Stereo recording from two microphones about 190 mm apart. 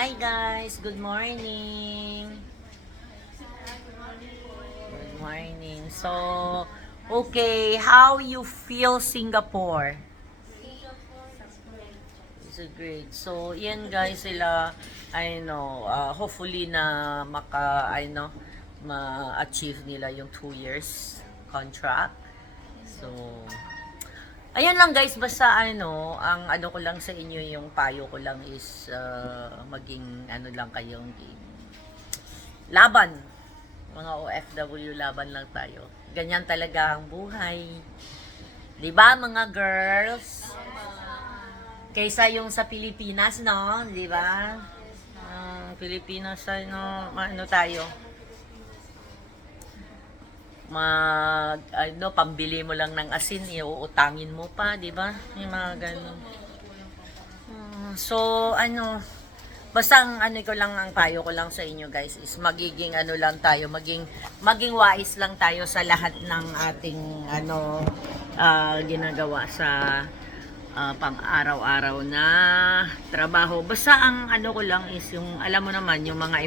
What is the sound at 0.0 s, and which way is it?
A woman's voice, 15° right (ahead or behind).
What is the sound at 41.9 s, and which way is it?
A woman's voice, 15° right (ahead or behind).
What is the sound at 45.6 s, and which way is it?
Speech, 5° right (ahead or behind).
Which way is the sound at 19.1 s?
20° left (ahead or behind).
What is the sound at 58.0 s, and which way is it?
Speech, 5° left (ahead or behind).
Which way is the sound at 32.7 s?
10° left (ahead or behind).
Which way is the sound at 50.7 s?
10° left (ahead or behind).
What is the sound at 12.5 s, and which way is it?
A woman's voice, 10° right (ahead or behind).